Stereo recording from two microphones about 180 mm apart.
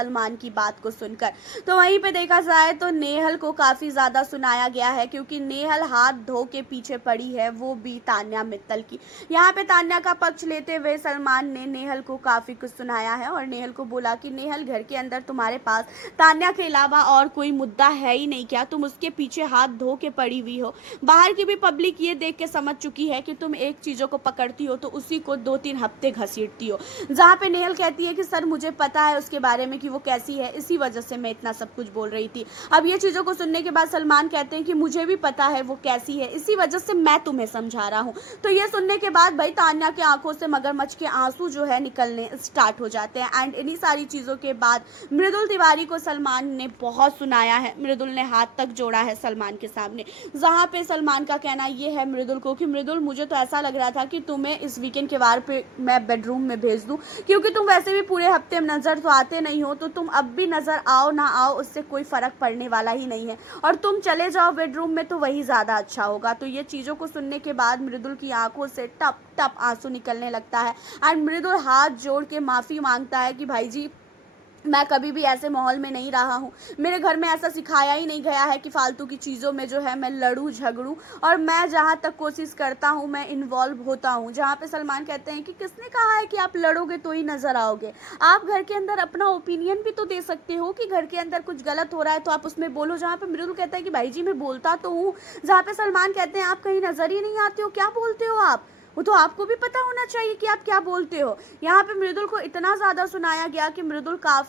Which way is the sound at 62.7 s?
15° right (ahead or behind).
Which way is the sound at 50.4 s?
30° right (ahead or behind).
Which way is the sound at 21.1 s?
45° right (ahead or behind).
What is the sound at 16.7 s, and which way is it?
A woman's voice, 45° right (ahead or behind).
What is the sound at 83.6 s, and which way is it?
A woman's voice, 10° right (ahead or behind).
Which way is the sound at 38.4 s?
15° right (ahead or behind).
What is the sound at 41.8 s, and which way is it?
A woman's voice, 20° right (ahead or behind).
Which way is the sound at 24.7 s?
25° right (ahead or behind).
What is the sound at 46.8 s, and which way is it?
A woman's voice, 50° right (ahead or behind).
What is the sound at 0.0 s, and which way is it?
A woman's voice, 20° right (ahead or behind).